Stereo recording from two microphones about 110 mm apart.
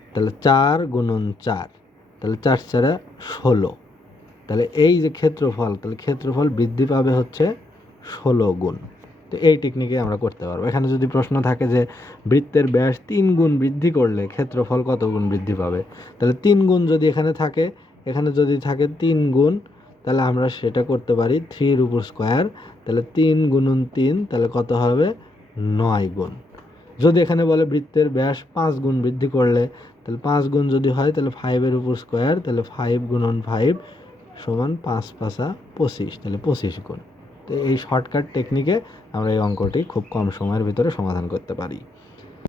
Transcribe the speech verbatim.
তাহলে চার গুণন চার, তাহলে চার চারে ষোলো। তাহলে এই যে ক্ষেত্রফল, তাহলে ক্ষেত্রফল বৃদ্ধি পাবে হচ্ছে ষোলো গুণ। তো এই টেকনিকে আমরা করতে পারবো। এখানে যদি প্রশ্ন থাকে যে বৃত্তের ব্যাস তিন গুণ বৃদ্ধি করলে ক্ষেত্রফল কত গুণ বৃদ্ধি পাবে, তাহলে তিন গুণ যদি এখানে থাকে, এখানে যদি থাকে তিন গুণ, তাহলে আমরা সেটা করতে পারি থ্রির উপর স্কোয়ার, তাহলে তিন গুণন তিন, তাহলে কত হবে নয় গুণ। যদি এখানে বলে বৃত্তের ব্যাস পাঁচ গুণ বৃদ্ধি করলে, তাহলে পাঁচ গুণ যদি হয় তাহলে ফাইভের উপর স্কোয়ার, তাহলে ফাইভ গুণন ফাইভ সমান পাঁচ পাঁচা পঁচিশ, তাহলে পঁচিশ গুণ। তো এই শর্টকাট টেকনিকে আমরা এই অঙ্কটি খুব কম সময়ের ভিতরে সমাধান করতে পারি।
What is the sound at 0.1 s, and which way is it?
Speech, 40° left (ahead or behind).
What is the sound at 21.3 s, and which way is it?
Speech, 40° left (ahead or behind).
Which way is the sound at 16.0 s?
35° left (ahead or behind).